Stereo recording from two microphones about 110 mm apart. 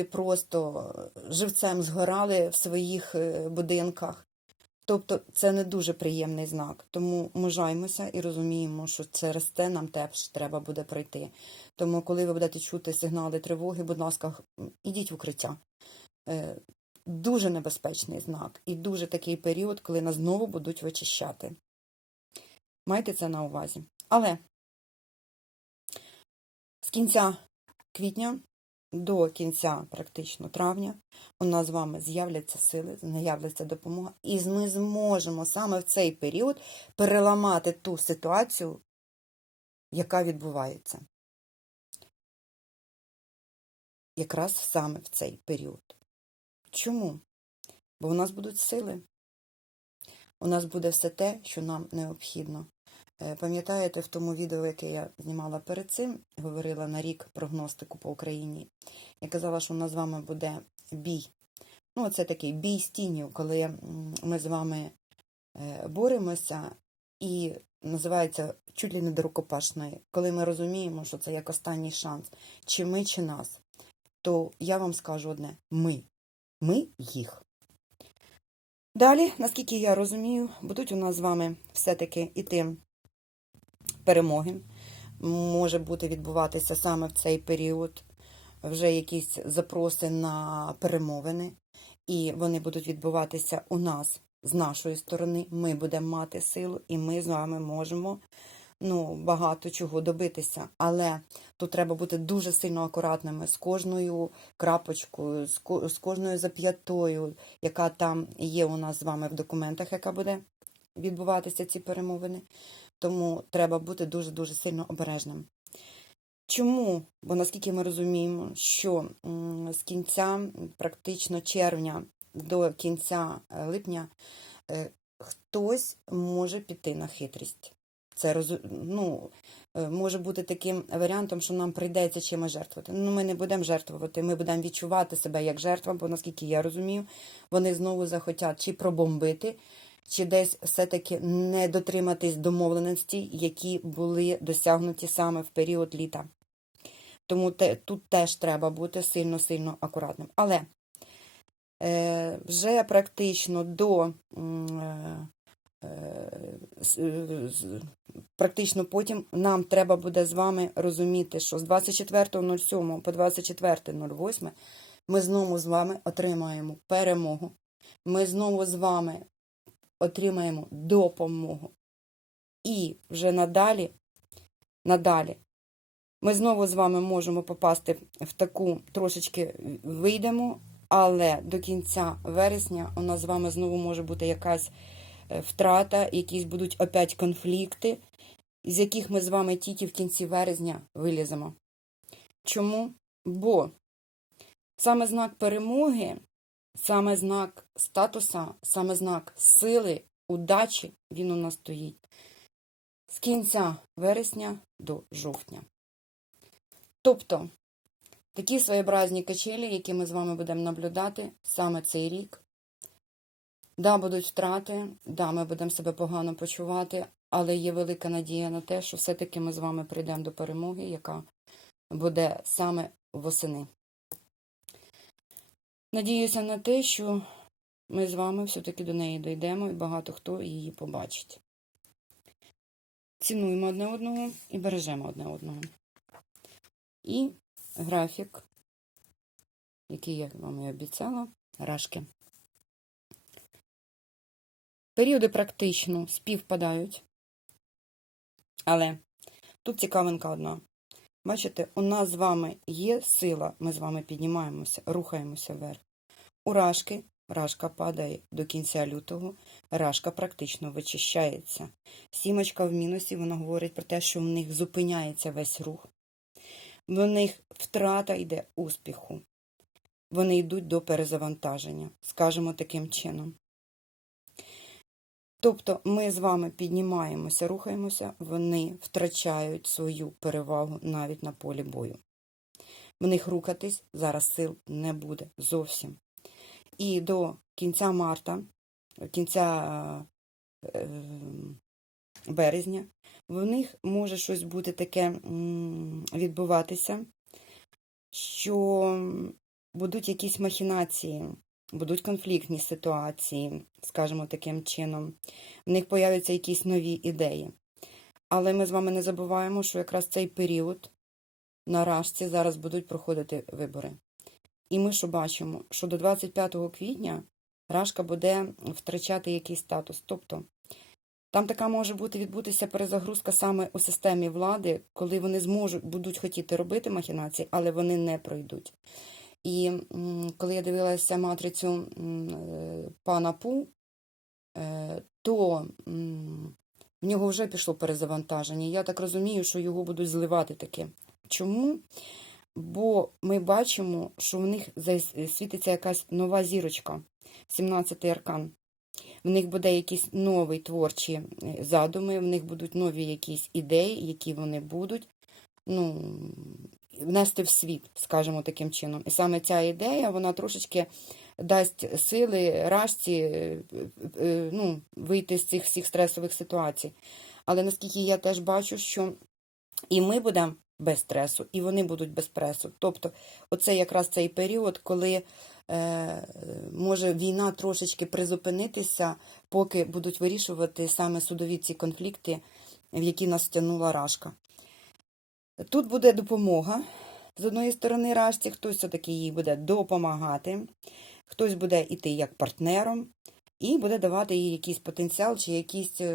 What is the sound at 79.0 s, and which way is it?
Speech, 60° right (ahead or behind).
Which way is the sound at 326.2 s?
55° right (ahead or behind).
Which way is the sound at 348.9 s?
60° right (ahead or behind).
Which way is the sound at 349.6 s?
60° right (ahead or behind).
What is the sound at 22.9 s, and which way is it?
Speech, 55° right (ahead or behind).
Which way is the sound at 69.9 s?
40° right (ahead or behind).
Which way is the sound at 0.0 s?
45° right (ahead or behind).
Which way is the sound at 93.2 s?
60° right (ahead or behind).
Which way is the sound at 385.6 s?
50° right (ahead or behind).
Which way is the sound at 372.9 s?
55° right (ahead or behind).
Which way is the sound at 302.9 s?
60° right (ahead or behind).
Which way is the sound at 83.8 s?
65° right (ahead or behind).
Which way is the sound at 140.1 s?
45° right (ahead or behind).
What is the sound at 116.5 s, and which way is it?
Speech, 60° right (ahead or behind).